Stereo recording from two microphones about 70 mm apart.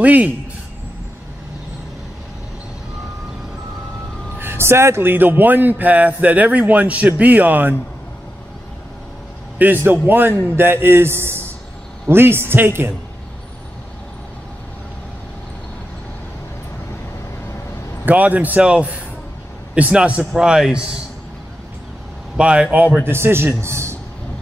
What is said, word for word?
leave. Sadly, the one path that everyone should be on is the one that is least taken. God himself is not surprised by our decisions.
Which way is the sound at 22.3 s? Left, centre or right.
Centre.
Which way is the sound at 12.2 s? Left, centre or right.
Right.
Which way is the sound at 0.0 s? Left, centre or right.
Right.